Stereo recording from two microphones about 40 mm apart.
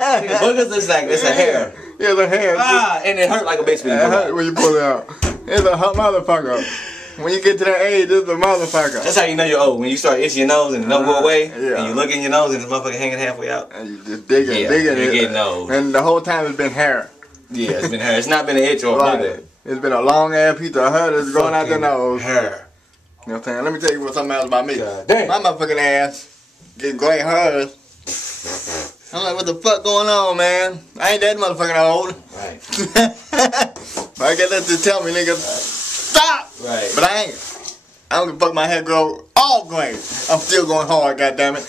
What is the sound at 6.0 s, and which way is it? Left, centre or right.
A man's voice, centre.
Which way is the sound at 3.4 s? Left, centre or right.
Right.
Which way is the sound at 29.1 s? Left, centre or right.
Centre.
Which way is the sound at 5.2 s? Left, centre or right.
Centre.